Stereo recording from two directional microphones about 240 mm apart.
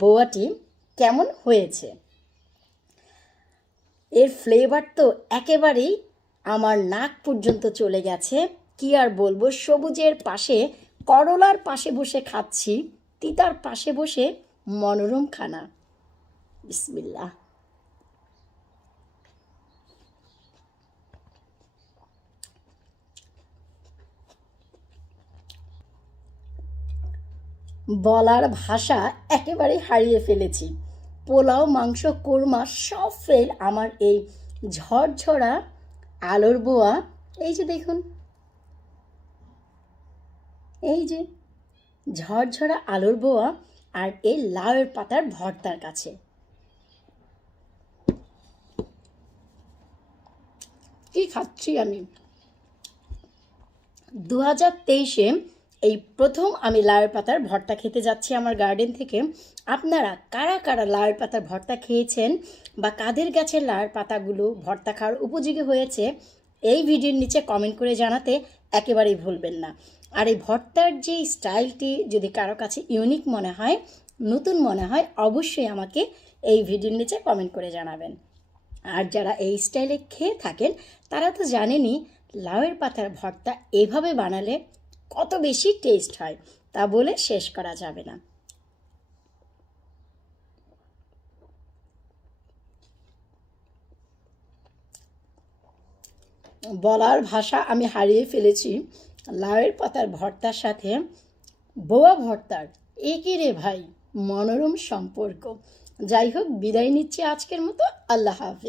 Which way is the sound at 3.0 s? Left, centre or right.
Centre.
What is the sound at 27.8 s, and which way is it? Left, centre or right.
A woman's voice, centre.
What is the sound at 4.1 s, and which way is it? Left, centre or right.
A woman's voice, centre.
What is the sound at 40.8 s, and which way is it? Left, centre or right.
A woman's voice, centre.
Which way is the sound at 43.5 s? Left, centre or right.
Centre.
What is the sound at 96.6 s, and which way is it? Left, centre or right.
Speech, centre.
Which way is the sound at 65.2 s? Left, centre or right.
Centre.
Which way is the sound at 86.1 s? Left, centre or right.
Centre.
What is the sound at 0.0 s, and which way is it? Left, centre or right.
A woman's voice, centre.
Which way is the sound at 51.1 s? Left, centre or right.
Centre.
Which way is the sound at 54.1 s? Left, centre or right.
Centre.